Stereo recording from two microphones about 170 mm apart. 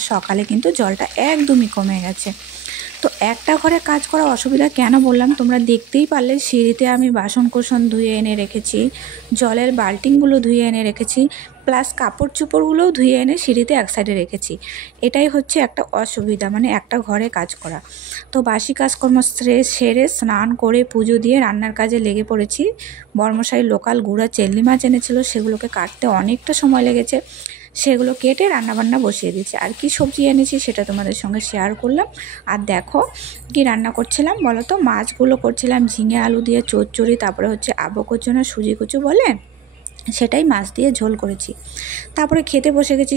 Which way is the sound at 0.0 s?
50° right (ahead or behind).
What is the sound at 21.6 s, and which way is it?
Speech, 50° right (ahead or behind).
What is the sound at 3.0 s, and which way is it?
A woman's voice, 50° right (ahead or behind).